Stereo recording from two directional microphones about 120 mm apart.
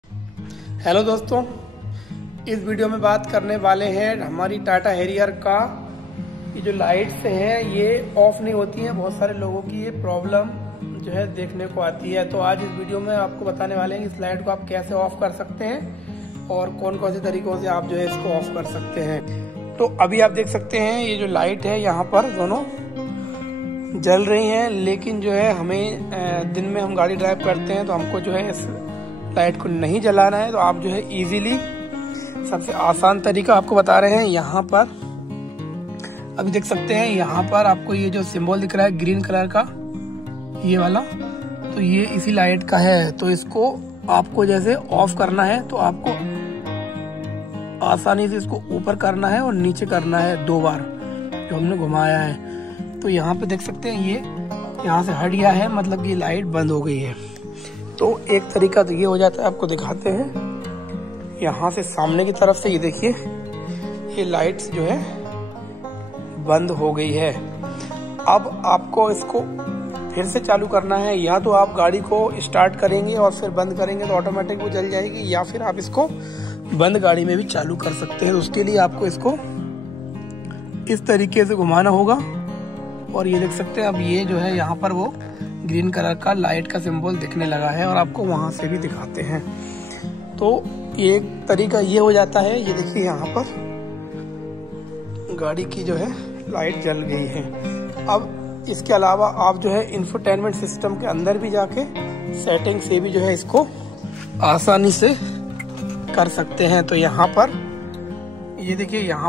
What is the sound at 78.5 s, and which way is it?
Speech, 35° left (ahead or behind).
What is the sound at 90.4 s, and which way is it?
Speech, 55° left (ahead or behind).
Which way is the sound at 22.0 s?
25° left (ahead or behind).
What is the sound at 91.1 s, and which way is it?
Speech, 35° left (ahead or behind).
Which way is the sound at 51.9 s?
20° left (ahead or behind).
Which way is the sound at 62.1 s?
60° left (ahead or behind).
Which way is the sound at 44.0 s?
20° left (ahead or behind).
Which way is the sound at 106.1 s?
50° left (ahead or behind).